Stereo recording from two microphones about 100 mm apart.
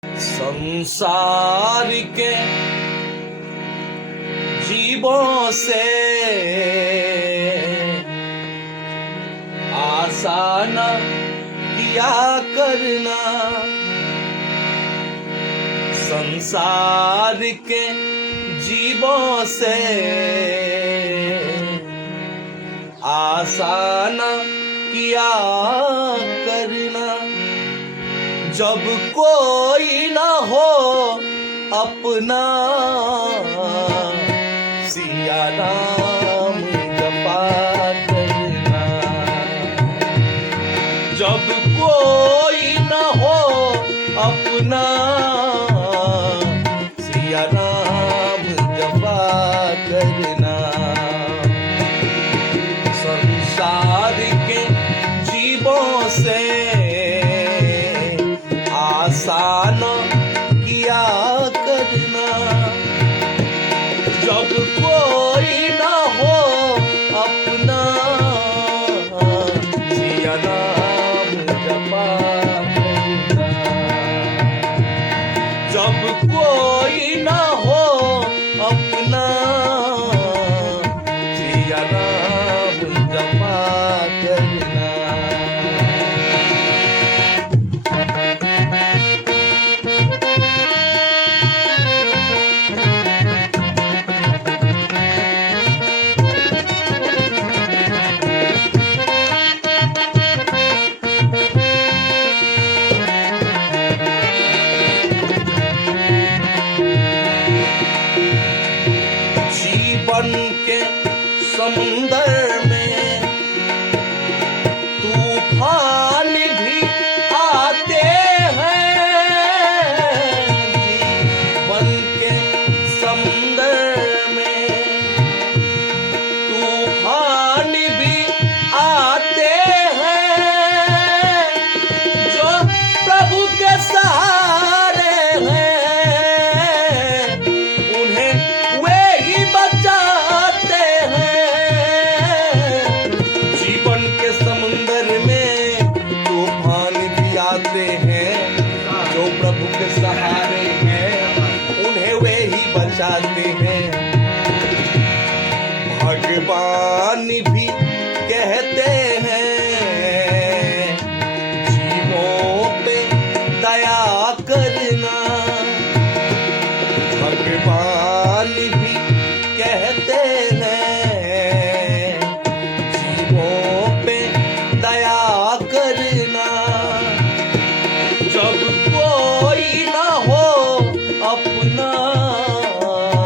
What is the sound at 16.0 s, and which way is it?
Music, 25° right (ahead or behind).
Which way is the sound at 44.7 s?
25° right (ahead or behind).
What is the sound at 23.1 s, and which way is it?
Music, 25° right (ahead or behind).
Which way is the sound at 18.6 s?
25° right (ahead or behind).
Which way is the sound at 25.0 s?
25° right (ahead or behind).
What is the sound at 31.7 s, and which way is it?
Music, 30° right (ahead or behind).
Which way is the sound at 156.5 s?
30° right (ahead or behind).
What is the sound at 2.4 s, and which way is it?
Music, 45° left (ahead or behind).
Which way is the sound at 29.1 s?
35° right (ahead or behind).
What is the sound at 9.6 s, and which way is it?
Music, 40° left (ahead or behind).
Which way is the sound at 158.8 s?
30° right (ahead or behind).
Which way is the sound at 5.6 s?
30° right (ahead or behind).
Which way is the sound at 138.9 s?
20° right (ahead or behind).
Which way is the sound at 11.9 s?
30° right (ahead or behind).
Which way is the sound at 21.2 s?
40° left (ahead or behind).